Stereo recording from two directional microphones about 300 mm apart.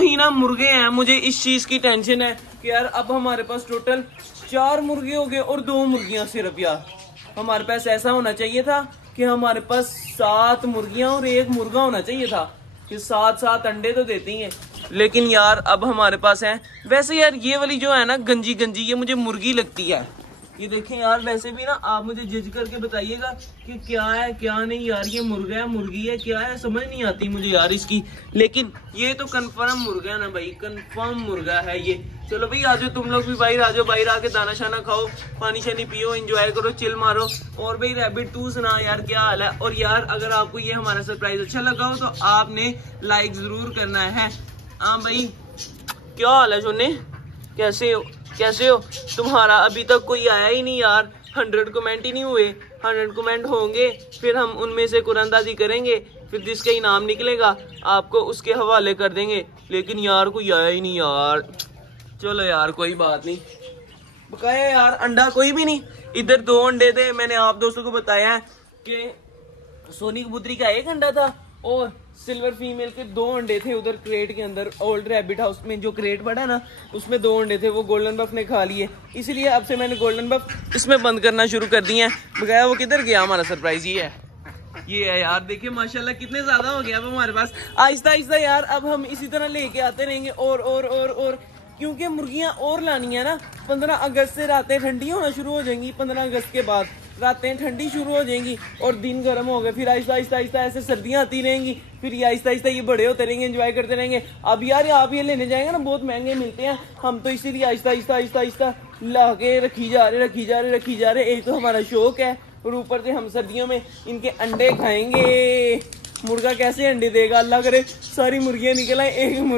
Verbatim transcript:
ही ना मुर्गे हैं, मुझे इस चीज की टेंशन है कि यार अब हमारे पास टोटल चार मुर्गे हो गए और दो मुर्गियां सिर्फ। यार हमारे पास ऐसा होना चाहिए था कि हमारे पास सात मुर्गियां और एक मुर्गा होना चाहिए था कि सात सात अंडे तो देती हैं, लेकिन यार अब हमारे पास है। वैसे यार ये वाली जो है ना गंजी गंजी, ये मुझे मुर्गी लगती है। ये देखें यार, वैसे भी ना आप मुझे जज करके बताइएगा कि क्या है क्या नहीं। यार ये मुर्गा है मुर्गी है क्या है, समझ नहीं आती मुझे यार इसकी, लेकिन ये तो कंफर्म मुर्गा है ना भाई, कंफर्म मुर्गा है ये। चलो भाई आ जाओ तुम लोग भी बाहर आ जाओ, बाहर आके दाना शाना खाओ, पानी शानी पियो, एंजॉय करो, चिल मारो। और भाई रैबिट तू सुना यार क्या हाल है। और यार अगर आपको ये हमारा सरप्राइज अच्छा लगा हो तो आपने लाइक जरूर करना है। हाँ भाई क्या हाल है सोने, कैसे हो कैसे हो? तुम्हारा अभी तक कोई आया ही नहीं यार, हंड्रेड कमेंट ही नहीं हुए। हंड्रेड कमेंट होंगे फिर हम उनमें से कुरानंदाजी करेंगे, फिर जिसका इनाम निकलेगा आपको उसके हवाले कर देंगे। लेकिन यार कोई आया ही नहीं यार। चलो यार कोई बात नहीं। बकाया यार अंडा कोई भी नहीं, इधर दो अंडे थे। मैंने आप दोस्तों को बताया कि सोनी कबूतरी का एक अंडा था और सिल्वर फीमेल के दो अंडे थे उधर क्रेट के अंदर। ओल्ड रैबिट हाउस में जो क्रेट पड़ा ना उसमें दो अंडे थे, वो गोल्डन बफ ने खा लिए, इसलिए अब से मैंने गोल्डन बफ इसमें बंद करना शुरू कर दिए हैं। बकाया वो किधर गया हमारा सरप्राइज? ये है ये है यार, देखिए माशाल्लाह कितने ज्यादा हो गया अब हमारे पास। आहिस्ता आहिस्ता यार अब हम इसी तरह लेके आते रहेंगे और और और और क्योंकि मुर्गियां और लानी है ना। पंद्रह अगस्त से रातें ठंडी होना शुरू हो जाएंगी, पंद्रह अगस्त के बाद रातें ठंडी शुरू हो जाएंगी और दिन गर्म हो गए, फिर आहिस्ता आहिस्ता आहिस्ता ऐसे सर्दियां आती रहेंगी, फिर ये आहिस्ता आहिस्ता ये बड़े होते रहेंगे, एंजॉय करते रहेंगे। अब यार आप ये लेने जाएंगे ना बहुत महंगे मिलते हैं, हम तो इसीलिए आहिस्ता आहिस्ता आहिस्ता आहिस्ता ला के रखी जा रहे रखी जा रहे रखी जा रहे। एक तो हमारा शौक है और ऊपर से हम सर्दियों में इनके अंडे खाएंगे। मुर्गा कैसे अंडे देगा? अल्लाह करे सारी मुर्गियां निकल आए, एक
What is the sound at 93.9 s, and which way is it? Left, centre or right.
Speech, centre.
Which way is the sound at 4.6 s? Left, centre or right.
Centre.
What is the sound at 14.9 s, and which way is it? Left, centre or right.
A man's voice, centre.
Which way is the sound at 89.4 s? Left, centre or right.
Left.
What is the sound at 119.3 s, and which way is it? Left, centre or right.
A man's voice, centre.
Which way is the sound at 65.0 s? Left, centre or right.
Centre.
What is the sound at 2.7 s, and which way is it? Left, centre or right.
A man's voice, centre.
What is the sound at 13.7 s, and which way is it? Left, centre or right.
A man's voice, left.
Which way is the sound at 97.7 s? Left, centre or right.
Left.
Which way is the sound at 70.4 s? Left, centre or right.
Left.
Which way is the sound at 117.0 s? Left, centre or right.
Left.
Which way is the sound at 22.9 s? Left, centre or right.
Centre.